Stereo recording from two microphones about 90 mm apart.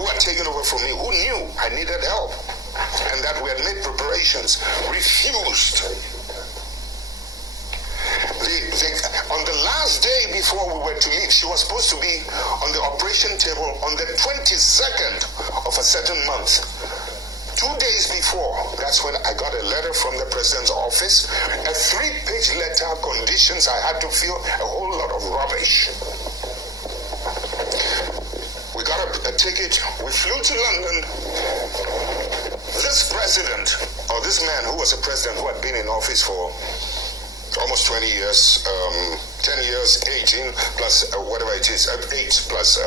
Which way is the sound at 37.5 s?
45° right (ahead or behind).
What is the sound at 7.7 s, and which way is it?
Speech, 40° right (ahead or behind).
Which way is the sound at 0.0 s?
40° right (ahead or behind).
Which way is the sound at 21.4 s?
40° right (ahead or behind).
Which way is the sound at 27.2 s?
40° right (ahead or behind).